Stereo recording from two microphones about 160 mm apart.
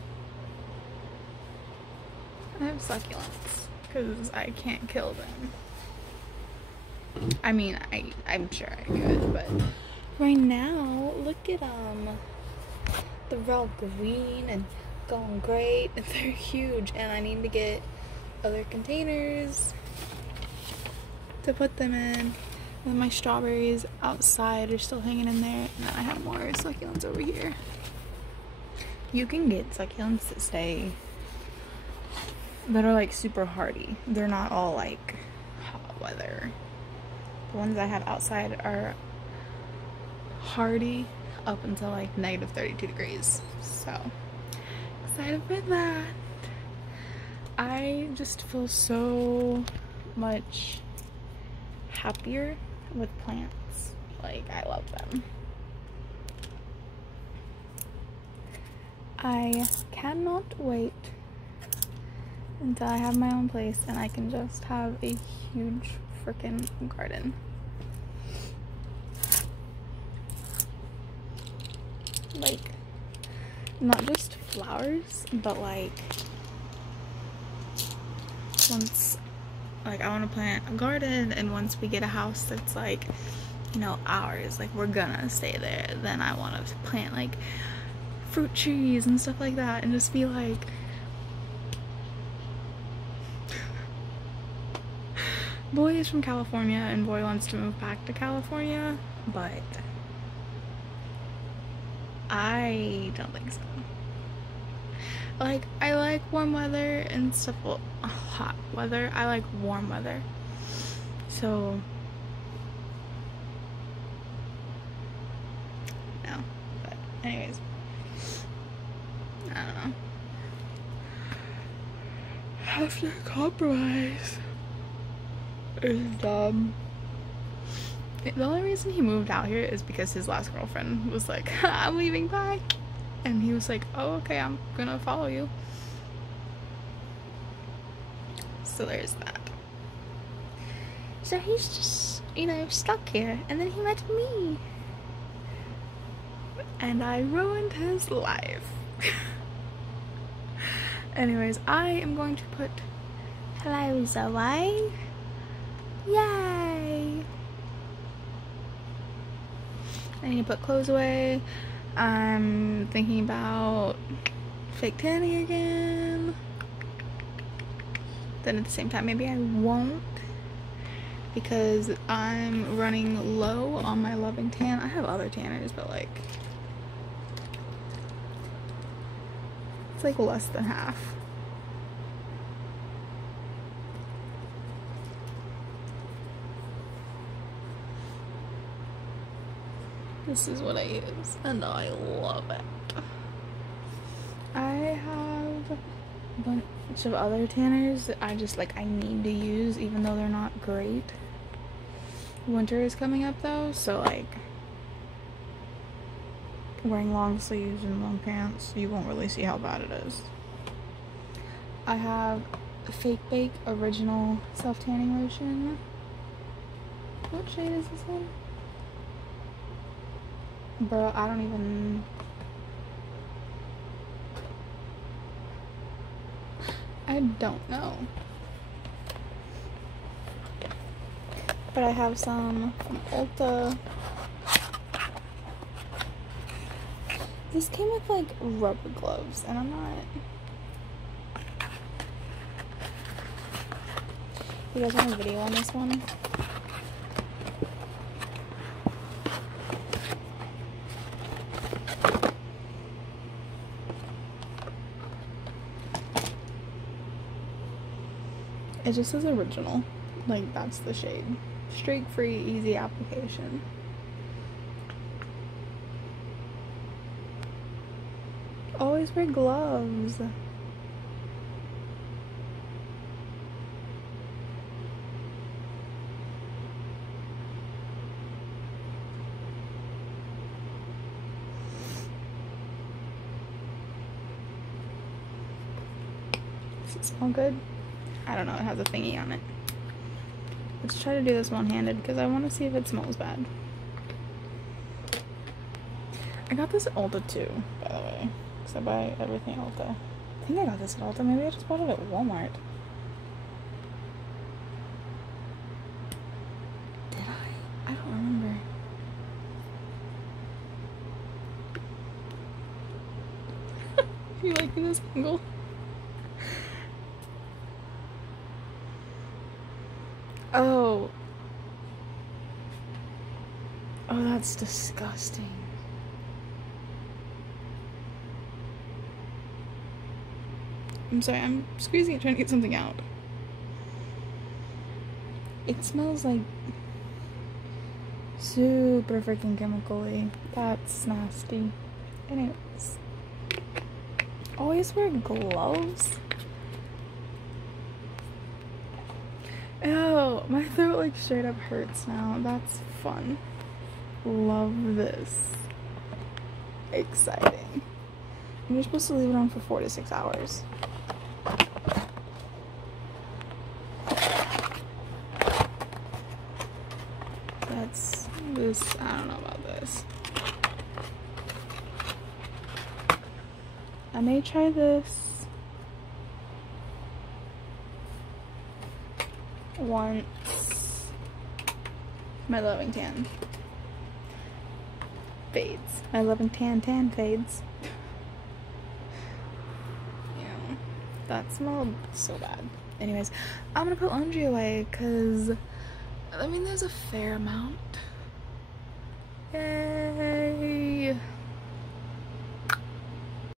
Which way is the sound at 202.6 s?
Centre (ahead or behind).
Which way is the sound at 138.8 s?
5° right (ahead or behind).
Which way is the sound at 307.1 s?
30° right (ahead or behind).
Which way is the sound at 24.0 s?
45° right (ahead or behind).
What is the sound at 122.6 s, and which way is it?
Speech, 10° right (ahead or behind).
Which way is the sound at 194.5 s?
15° right (ahead or behind).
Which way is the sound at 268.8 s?
10° right (ahead or behind).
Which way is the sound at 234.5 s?
10° right (ahead or behind).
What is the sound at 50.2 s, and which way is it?
A woman's voice, 15° left (ahead or behind).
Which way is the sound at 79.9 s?
5° right (ahead or behind).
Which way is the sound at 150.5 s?
15° right (ahead or behind).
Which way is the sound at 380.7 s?
10° right (ahead or behind).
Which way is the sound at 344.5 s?
20° right (ahead or behind).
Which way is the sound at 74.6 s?
10° left (ahead or behind).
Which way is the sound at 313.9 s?
30° right (ahead or behind).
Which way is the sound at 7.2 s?
5° right (ahead or behind).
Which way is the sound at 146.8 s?
10° right (ahead or behind).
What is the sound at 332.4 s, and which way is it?
Speech, 45° right (ahead or behind).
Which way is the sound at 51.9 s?
15° left (ahead or behind).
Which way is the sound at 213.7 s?
30° right (ahead or behind).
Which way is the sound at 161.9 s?
15° right (ahead or behind).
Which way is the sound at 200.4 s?
15° right (ahead or behind).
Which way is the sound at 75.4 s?
5° right (ahead or behind).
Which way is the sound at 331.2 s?
40° right (ahead or behind).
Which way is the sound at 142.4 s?
Centre (ahead or behind).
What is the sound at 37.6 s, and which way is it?
Speech, 15° right (ahead or behind).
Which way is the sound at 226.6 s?
25° right (ahead or behind).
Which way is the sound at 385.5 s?
10° right (ahead or behind).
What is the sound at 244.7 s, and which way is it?
Speech, 25° right (ahead or behind).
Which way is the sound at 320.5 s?
20° right (ahead or behind).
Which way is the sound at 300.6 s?
20° right (ahead or behind).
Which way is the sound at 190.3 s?
35° right (ahead or behind).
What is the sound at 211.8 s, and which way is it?
Speech, 20° right (ahead or behind).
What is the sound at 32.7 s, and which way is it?
Speech, 10° right (ahead or behind).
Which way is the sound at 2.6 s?
10° right (ahead or behind).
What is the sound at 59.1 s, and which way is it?
Speech, 15° left (ahead or behind).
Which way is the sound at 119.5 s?
5° right (ahead or behind).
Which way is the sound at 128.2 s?
5° right (ahead or behind).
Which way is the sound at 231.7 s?
20° right (ahead or behind).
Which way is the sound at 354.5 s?
10° right (ahead or behind).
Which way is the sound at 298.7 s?
20° right (ahead or behind).